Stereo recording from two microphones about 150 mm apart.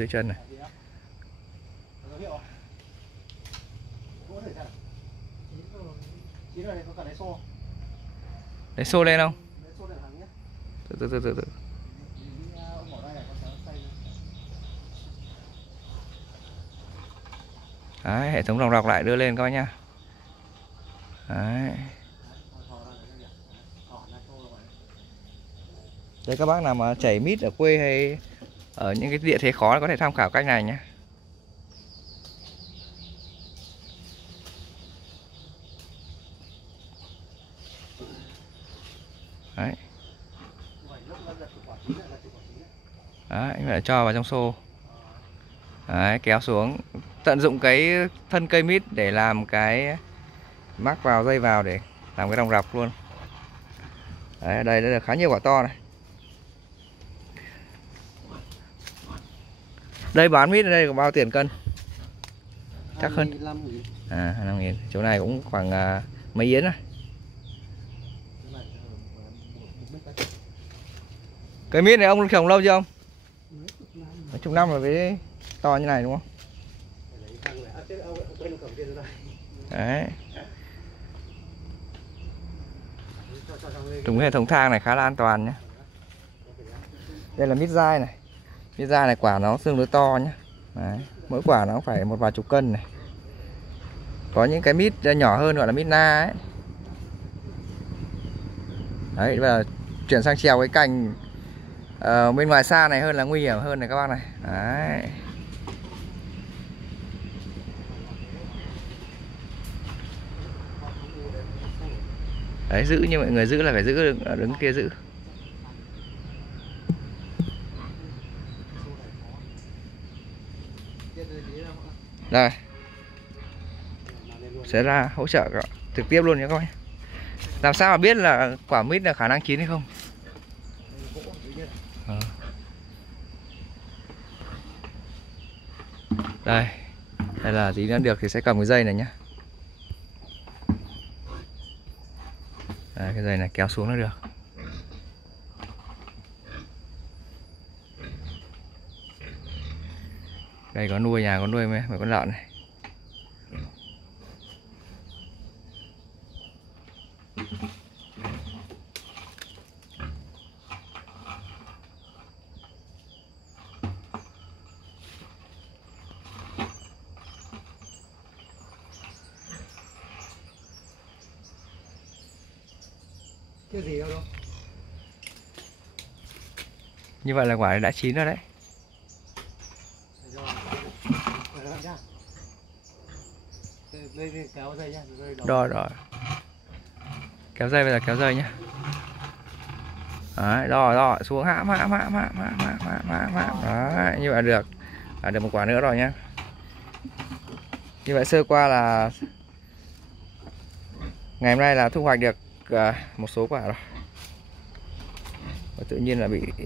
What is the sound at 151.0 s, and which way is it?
Speech, centre (ahead or behind).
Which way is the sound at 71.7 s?
5° right (ahead or behind).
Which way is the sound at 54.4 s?
10° right (ahead or behind).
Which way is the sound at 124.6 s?
5° left (ahead or behind).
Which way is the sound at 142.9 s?
5° left (ahead or behind).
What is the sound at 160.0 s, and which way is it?
Pig, 30° right (ahead or behind).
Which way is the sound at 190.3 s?
10° left (ahead or behind).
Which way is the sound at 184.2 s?
35° right (ahead or behind).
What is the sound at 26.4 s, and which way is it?
Speech, 30° right (ahead or behind).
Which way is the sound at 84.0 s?
15° right (ahead or behind).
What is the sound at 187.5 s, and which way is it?
Speech, 10° left (ahead or behind).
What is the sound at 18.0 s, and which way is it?
Speech, centre (ahead or behind).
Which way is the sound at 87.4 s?
20° right (ahead or behind).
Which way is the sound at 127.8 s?
Centre (ahead or behind).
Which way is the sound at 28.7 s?
5° right (ahead or behind).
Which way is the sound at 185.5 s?
5° left (ahead or behind).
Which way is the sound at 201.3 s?
10° left (ahead or behind).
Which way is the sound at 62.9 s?
20° left (ahead or behind).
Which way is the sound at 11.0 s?
15° right (ahead or behind).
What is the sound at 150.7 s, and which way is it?
Speech, 20° right (ahead or behind).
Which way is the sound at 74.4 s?
10° right (ahead or behind).